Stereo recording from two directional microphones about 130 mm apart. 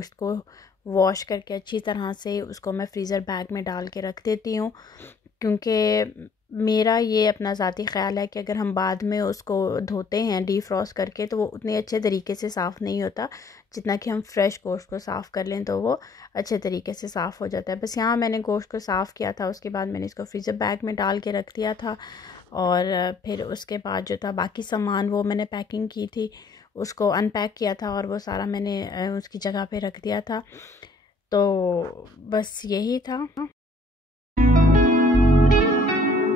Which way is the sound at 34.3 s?
90° right.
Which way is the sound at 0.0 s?
30° left (ahead or behind).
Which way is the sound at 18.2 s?
30° left (ahead or behind).